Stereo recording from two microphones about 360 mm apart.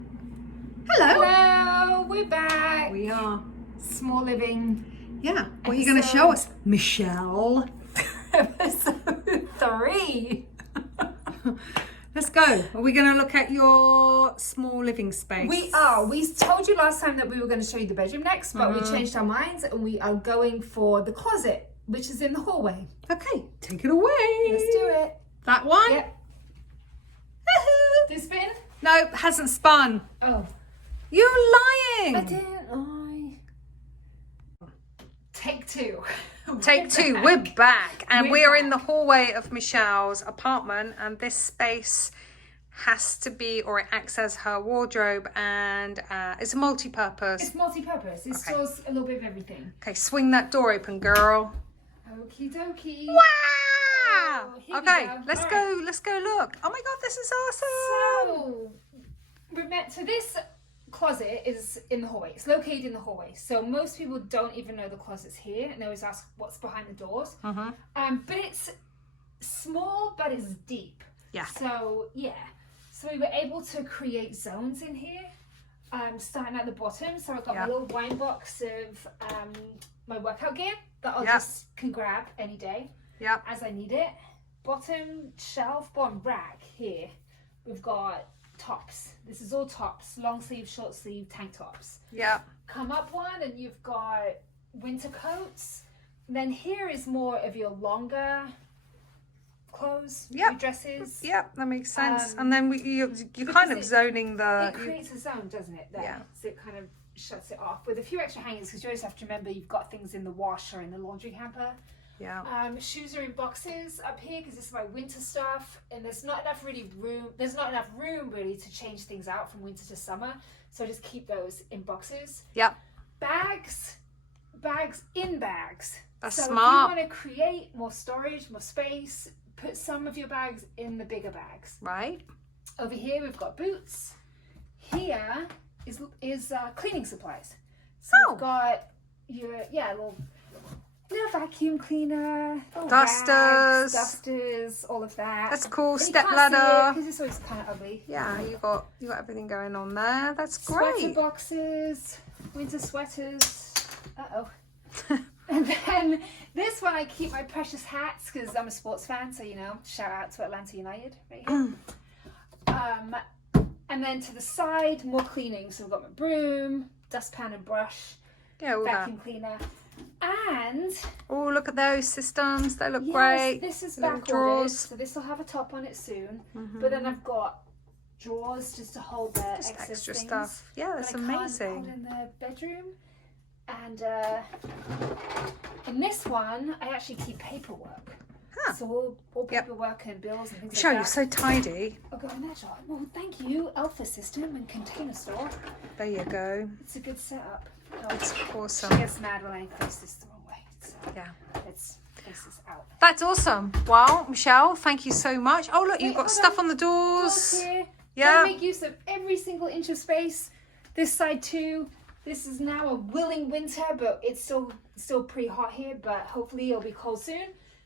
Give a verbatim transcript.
Hello. Hello, we're back. We are. Small living. Yeah. What are you going to show us, Michelle? Episode three. Let's go. Are we going to look at your small living space? We are. We told you last time that we were going to show you the bedroom next, but mm-hmm. we changed our minds and we are going for the closet, which is in the hallway. Okay, take it away. Let's do it. That one? Yep. Did it spin? No, hasn't spun. Oh. You're lying. I didn't lie. Take two. Take two. Back. We're back. And We're we are back. in the hallway of Michelle's apartment. And this space has to be, or it acts as her wardrobe. And uh, it's a multi-purpose. It's multi-purpose. It okay. stores a little bit of everything. Okay, swing that door open, girl. Okie dokie. Wow. Oh, okay, go. let's All go. Right. Let's go look. Oh my God, this is awesome. So, we're met, so this closet is in the hallway. It's located in the hallway. So most people don't even know the closet's here, and they always ask what's behind the doors. Uh-huh. Um, but it's small, but it's deep. Yeah. So yeah. So we were able to create zones in here. Um, starting at the bottom. So I've got yeah. my little wine box of um my workout gear that I yep. just can grab any day. Yeah. As I need it. Bottom shelf, bottom rack here, we've got tops. This is all tops, long sleeve, short sleeve, tank tops. Yeah. Come up one and you've got winter coats. And then here is more of your longer clothes, yep. your dresses. Yep, that makes sense. Um, and then we you you're kind of it, zoning the. It creates you, a zone, doesn't it? There. Yeah. So it kind of shuts it off with a few extra hangers because you always have to remember you've got things in the wash or in the laundry hamper. Yeah. Um, shoes are in boxes up here because this is my winter stuff, and there's not enough really room. There's not enough room really to change things out from winter to summer, so I just keep those in boxes. Yep. Bags, bags in bags. That's so smart. If you want to create more storage, more space, put some of your bags in the bigger bags. Right. Over here we've got boots. Here is is uh, cleaning supplies. So oh. we've got your yeah little. Little vacuum cleaner, dusters, rags, dusters, all of that. That's cool. But step ladder. Because it's always kind of ugly. Yeah, you got you got everything going on there. That's great. Sweater boxes, winter sweaters. Uh oh. And then this one, I keep my precious hats because I'm a sports fan. So you know, shout out to Atlanta United right here. um, and then to the side, more cleaning. So we've got my broom, dustpan and brush, yeah, all vacuum that. cleaner. And oh, look at those systems, they look yes, great. This is back ordered, so this will have a top on it soon. Mm-hmm. But then I've got drawers just to hold the just excess extra things stuff. Yeah, that's amazing. Hold in the bedroom. And uh, in this one, I actually keep paperwork. Huh. So all, all paperwork yep. and bills and things Michelle, like that. You're so tidy. I'll go in there, drawer. Well, thank you, Alpha System and Container Store. There you go. It's a good setup. Oh, it's awesome. She gets mad when I face this the wrong way. So yeah. Let's face this out. That's awesome. Well, Michelle, thank you so much. Oh, look, Wait, you've got stuff on, on the doors. doors here. Yeah. Gotta make use of every single inch of space. This side too. This is now a willing winter, but it's still still pretty hot here, but hopefully it'll be cold soon.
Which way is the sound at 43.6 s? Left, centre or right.
Centre.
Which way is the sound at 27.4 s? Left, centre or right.
Centre.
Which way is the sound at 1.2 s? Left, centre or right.
Right.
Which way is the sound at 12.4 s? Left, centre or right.
Right.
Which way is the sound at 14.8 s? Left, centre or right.
Centre.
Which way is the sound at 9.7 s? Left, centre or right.
Centre.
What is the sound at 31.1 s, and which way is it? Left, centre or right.
A woman's voice, centre.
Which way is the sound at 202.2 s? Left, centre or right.
Centre.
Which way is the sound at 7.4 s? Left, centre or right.
Centre.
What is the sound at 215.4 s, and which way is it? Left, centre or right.
Speech, centre.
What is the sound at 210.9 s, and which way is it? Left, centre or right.
Speech, centre.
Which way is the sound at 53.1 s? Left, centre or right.
Centre.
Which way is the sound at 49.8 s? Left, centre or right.
Centre.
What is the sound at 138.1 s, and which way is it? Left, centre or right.
Speech, centre.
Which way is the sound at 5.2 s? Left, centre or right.
Centre.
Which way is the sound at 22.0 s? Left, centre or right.
Centre.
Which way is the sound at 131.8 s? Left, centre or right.
Centre.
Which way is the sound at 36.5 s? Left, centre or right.
Centre.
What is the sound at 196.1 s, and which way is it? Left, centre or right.
Speech, centre.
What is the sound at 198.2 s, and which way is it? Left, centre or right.
Speech, centre.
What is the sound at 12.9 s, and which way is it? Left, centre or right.
A woman's voice, centre.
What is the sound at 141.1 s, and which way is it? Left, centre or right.
Speech, centre.